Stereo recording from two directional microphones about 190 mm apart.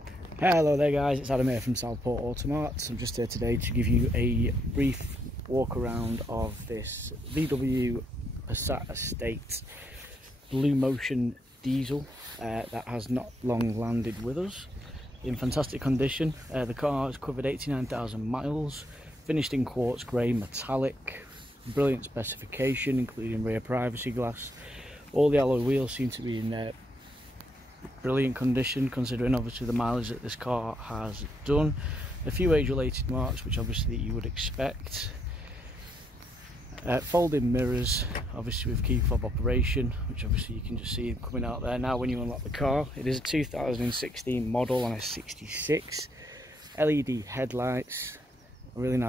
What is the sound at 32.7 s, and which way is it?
Speech, 5° right (ahead or behind).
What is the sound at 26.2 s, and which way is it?
Speech, 25° right (ahead or behind).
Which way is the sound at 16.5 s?
5° right (ahead or behind).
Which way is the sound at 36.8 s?
10° right (ahead or behind).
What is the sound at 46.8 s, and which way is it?
Speech, 15° right (ahead or behind).